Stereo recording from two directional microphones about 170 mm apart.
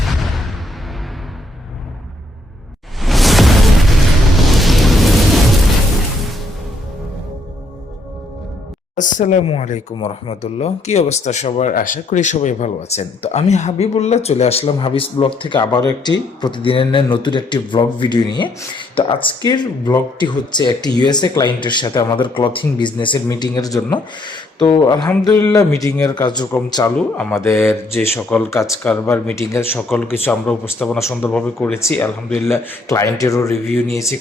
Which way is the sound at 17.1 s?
25° left (ahead or behind).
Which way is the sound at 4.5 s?
Centre (ahead or behind).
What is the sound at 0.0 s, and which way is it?
Artillery fire, centre (ahead or behind).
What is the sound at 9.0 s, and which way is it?
Speech, 50° left (ahead or behind).